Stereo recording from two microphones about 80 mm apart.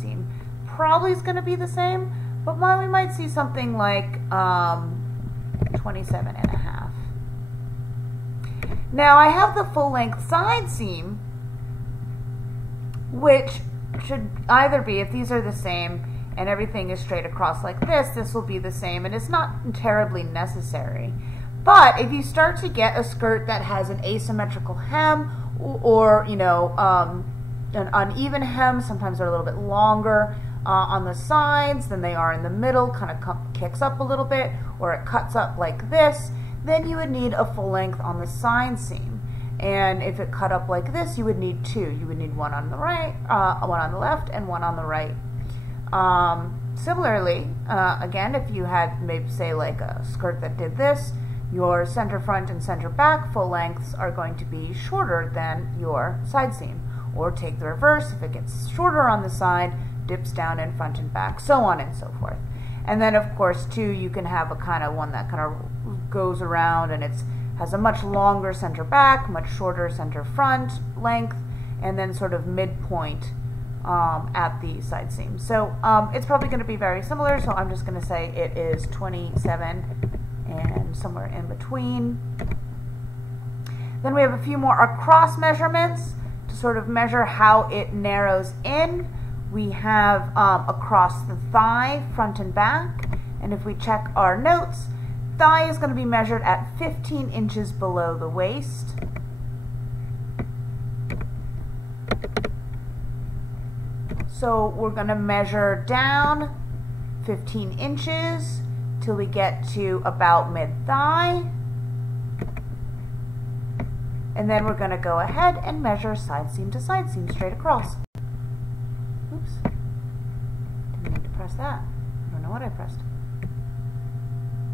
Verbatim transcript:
sixteen probably is going to be the same, but we might see something like um, twenty-seven and a half. Now I have the full length side seam, which should either be, if these are the same and everything is straight across like this, this will be the same, and it's not terribly necessary. But if you start to get a skirt that has an asymmetrical hem, or, you know, um, an uneven hem, sometimes they're a little bit longer uh, on the sides than they are in the middle, kind of kicks up a little bit, or it cuts up like this, then you would need a full length on the side seam. And if it cut up like this, you would need two. You would need one on the right, uh, one on the left, and one on the right. Um, similarly, uh, again, if you had maybe say like a skirt that did this, your center front and center back full lengths are going to be shorter than your side seam. Or take the reverse, if it gets shorter on the side, dips down in front and back, so on and so forth. And then of course too, you can have a kind of one that kind of goes around and it's has a much longer center back, much shorter center front length, and then sort of midpoint um, at the side seam. So um, it's probably going to be very similar, so I'm just going to say it is twenty-seven and somewhere in between. Then we have a few more across measurements to sort of measure how it narrows in. We have um, across the thigh, front and back, and if we check our notes, thigh is going to be measured at fifteen inches below the waist. So we're going to measure down fifteen inches till we get to about mid-thigh. And then we're going to go ahead and measure side seam to side seam straight across. Oops. Didn't mean to press that. I don't know what I pressed.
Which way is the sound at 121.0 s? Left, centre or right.
Left.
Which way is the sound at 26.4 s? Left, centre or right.
Left.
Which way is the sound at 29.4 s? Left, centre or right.
Left.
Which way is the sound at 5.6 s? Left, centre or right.
Left.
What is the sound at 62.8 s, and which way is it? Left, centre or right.
A woman's voice, left.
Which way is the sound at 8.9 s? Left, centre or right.
Left.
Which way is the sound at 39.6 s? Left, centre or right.
Left.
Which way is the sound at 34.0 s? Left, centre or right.
Left.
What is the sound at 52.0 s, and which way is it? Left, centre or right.
A woman's voice, left.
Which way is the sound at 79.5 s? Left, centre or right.
Left.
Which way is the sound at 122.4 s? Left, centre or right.
Left.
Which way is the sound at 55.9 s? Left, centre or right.
Centre.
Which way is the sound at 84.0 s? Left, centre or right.
Left.